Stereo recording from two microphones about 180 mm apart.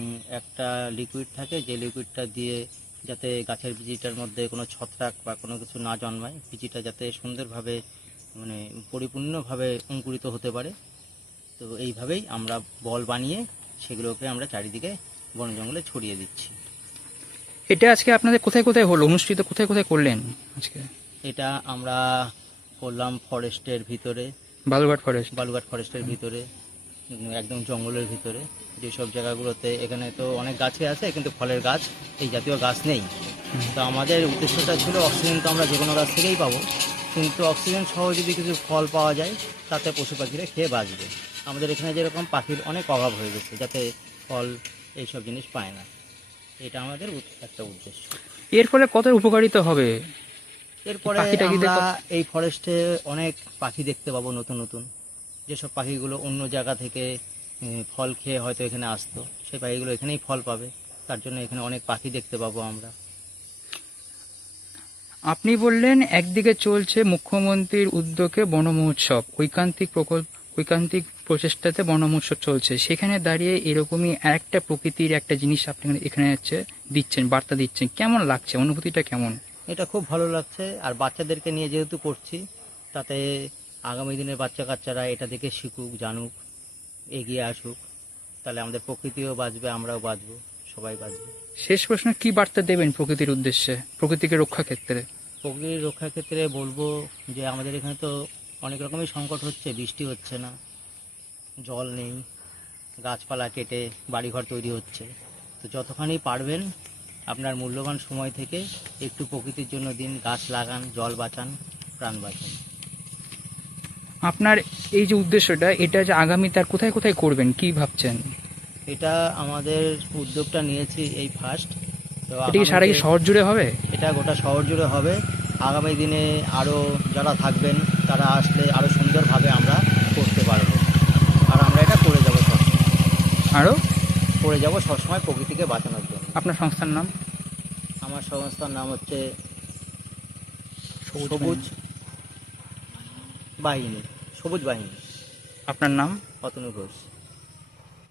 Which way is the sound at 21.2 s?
10° right (ahead or behind).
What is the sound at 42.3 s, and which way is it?
Speech, 5° right (ahead or behind).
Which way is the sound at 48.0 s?
5° right (ahead or behind).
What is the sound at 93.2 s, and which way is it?
Speech, 5° right (ahead or behind).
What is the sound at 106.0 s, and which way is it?
Speech, 10° right (ahead or behind).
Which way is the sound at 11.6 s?
15° right (ahead or behind).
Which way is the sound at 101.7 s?
5° right (ahead or behind).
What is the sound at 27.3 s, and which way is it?
Speech, 5° right (ahead or behind).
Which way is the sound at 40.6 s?
5° right (ahead or behind).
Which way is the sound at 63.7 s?
5° right (ahead or behind).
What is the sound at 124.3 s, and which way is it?
Speech, 15° right (ahead or behind).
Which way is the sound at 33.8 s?
10° right (ahead or behind).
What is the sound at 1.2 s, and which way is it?
Speech, centre (ahead or behind).